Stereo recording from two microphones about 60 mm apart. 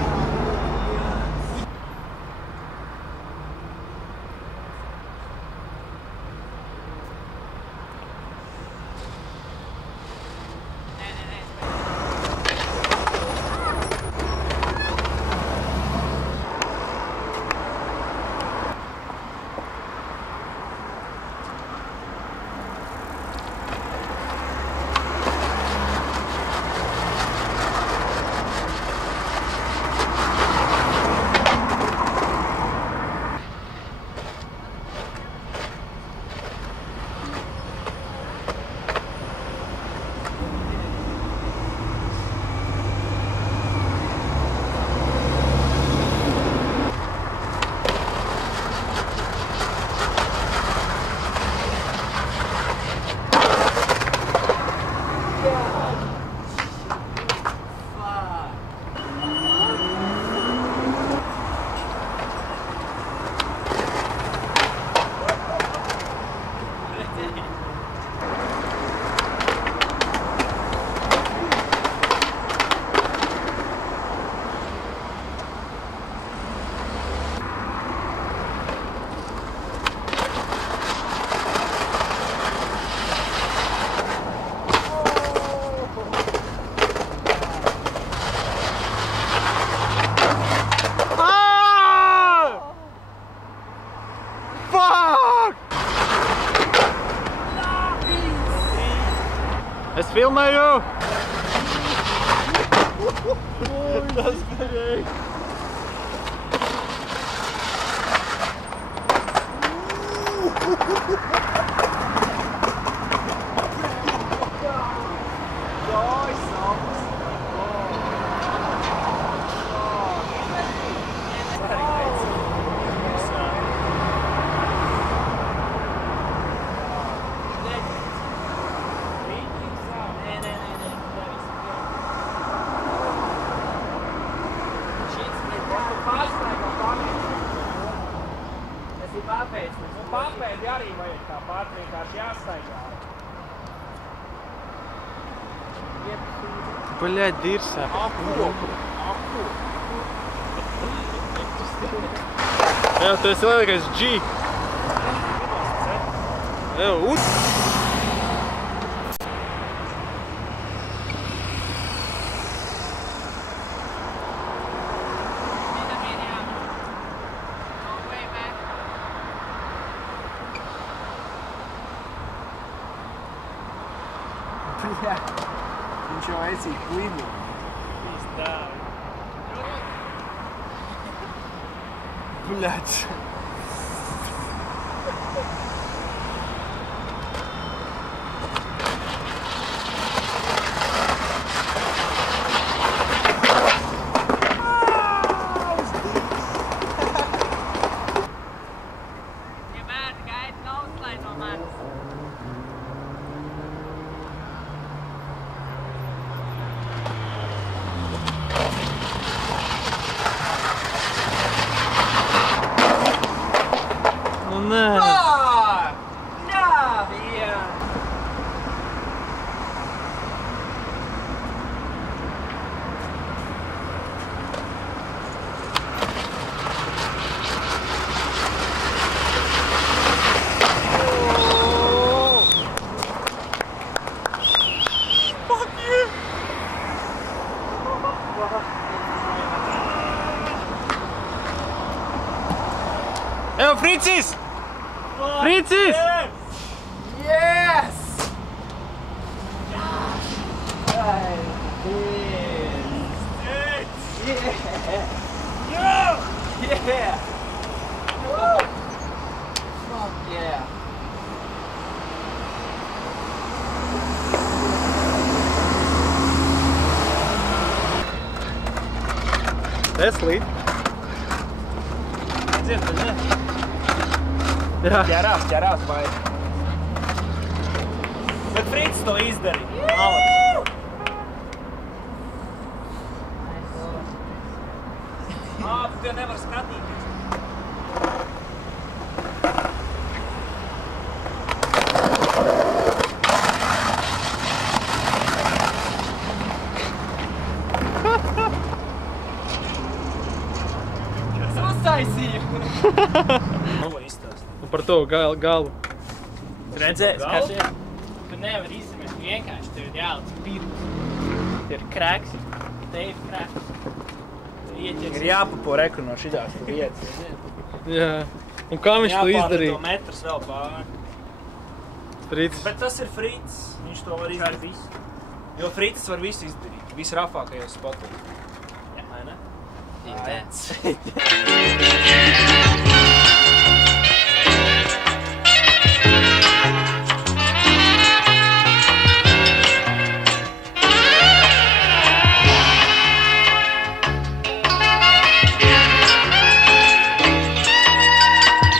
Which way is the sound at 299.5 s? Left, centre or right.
Right.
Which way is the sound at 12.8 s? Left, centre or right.
Centre.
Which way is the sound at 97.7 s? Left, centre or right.
Left.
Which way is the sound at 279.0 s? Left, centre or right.
Left.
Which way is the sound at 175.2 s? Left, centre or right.
Centre.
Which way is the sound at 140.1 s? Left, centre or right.
Left.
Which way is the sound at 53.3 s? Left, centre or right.
Centre.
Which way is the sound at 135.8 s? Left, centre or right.
Left.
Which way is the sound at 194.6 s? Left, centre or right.
Left.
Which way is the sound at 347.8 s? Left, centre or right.
Left.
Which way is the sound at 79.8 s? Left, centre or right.
Centre.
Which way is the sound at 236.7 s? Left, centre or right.
Left.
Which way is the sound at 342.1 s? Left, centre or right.
Left.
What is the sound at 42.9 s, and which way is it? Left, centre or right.
Vehicle, left.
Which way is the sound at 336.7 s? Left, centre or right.
Centre.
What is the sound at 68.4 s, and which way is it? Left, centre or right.
Vehicle, left.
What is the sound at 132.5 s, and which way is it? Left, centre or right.
Vehicle, left.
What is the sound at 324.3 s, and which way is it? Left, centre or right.
Speech, left.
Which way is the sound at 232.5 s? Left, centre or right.
Left.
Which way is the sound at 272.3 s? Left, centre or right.
Centre.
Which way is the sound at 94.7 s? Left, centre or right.
Centre.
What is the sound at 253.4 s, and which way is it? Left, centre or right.
Vehicle, centre.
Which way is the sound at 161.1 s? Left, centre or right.
Left.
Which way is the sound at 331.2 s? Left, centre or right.
Centre.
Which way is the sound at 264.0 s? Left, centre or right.
Left.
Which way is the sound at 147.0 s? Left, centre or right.
Centre.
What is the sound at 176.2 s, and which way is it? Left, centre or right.
Speech, left.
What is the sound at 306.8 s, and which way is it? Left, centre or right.
Speech, left.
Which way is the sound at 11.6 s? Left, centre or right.
Left.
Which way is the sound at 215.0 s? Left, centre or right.
Centre.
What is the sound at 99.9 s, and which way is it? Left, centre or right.
Speech, centre.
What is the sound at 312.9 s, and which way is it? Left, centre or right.
Speech, centre.